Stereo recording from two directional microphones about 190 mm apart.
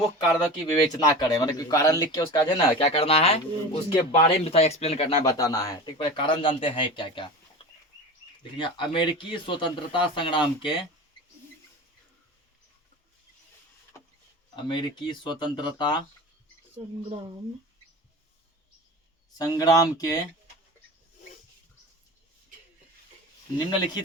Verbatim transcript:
वो कारणों की विवेचना करें, मतलब कारण लिख के उसका जो है ना क्या करना है, उसके बारे में एक्सप्लेन करना है, बताना है। ठीक है, कारण जानते हैं क्या क्या। देखिए अमेरिकी स्वतंत्रता संग्राम के अमेरिकी स्वतंत्रता संग्राम संग्राम के निम्नलिखित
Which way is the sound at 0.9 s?
20° left (ahead or behind).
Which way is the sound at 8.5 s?
25° left (ahead or behind).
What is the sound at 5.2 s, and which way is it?
Speech, 20° left (ahead or behind).